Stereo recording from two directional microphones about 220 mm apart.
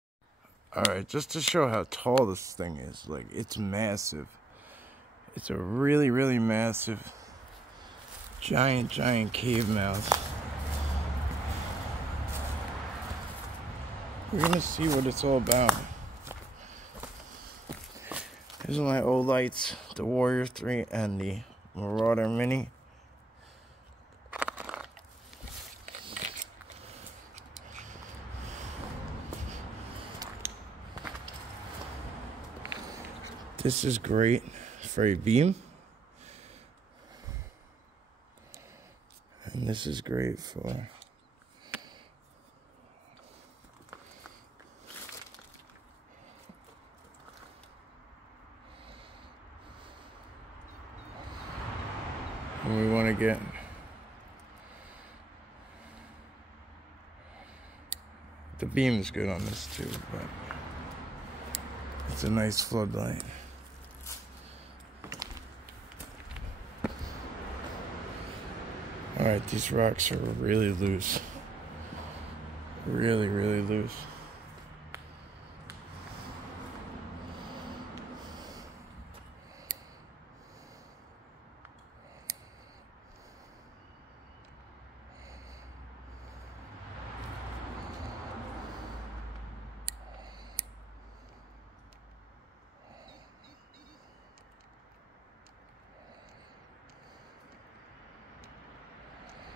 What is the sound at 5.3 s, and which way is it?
Speech, 5° right (ahead or behind).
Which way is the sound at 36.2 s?
30° right (ahead or behind).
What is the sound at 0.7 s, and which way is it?
Speech, 5° right (ahead or behind).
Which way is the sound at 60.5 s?
5° right (ahead or behind).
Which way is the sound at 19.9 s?
5° left (ahead or behind).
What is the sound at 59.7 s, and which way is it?
Speech, centre (ahead or behind).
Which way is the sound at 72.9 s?
25° right (ahead or behind).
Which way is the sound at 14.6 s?
35° right (ahead or behind).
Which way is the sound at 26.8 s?
30° right (ahead or behind).